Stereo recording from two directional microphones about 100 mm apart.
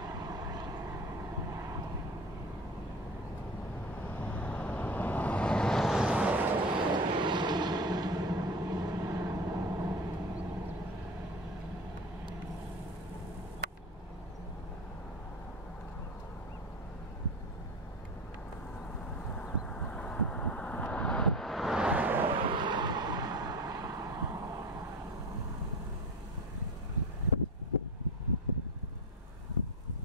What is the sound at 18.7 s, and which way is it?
Vehicle, 10° left (ahead or behind).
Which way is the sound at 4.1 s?
15° left (ahead or behind).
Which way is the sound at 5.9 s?
5° right (ahead or behind).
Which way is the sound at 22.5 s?
50° right (ahead or behind).